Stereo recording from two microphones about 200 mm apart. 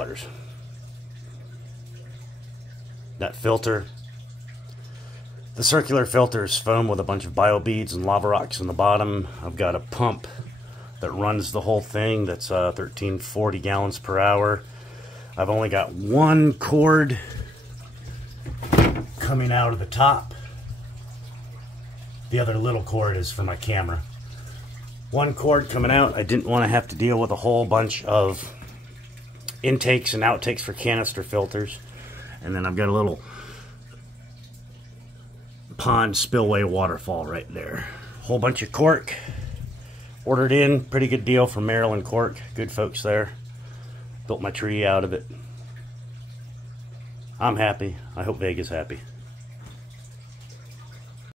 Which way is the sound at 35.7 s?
Centre (ahead or behind).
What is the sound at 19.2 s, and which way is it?
Speech, 30° left (ahead or behind).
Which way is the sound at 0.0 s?
Centre (ahead or behind).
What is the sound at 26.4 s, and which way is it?
Speech, 5° right (ahead or behind).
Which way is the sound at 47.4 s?
5° right (ahead or behind).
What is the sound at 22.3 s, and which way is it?
Speech, 30° left (ahead or behind).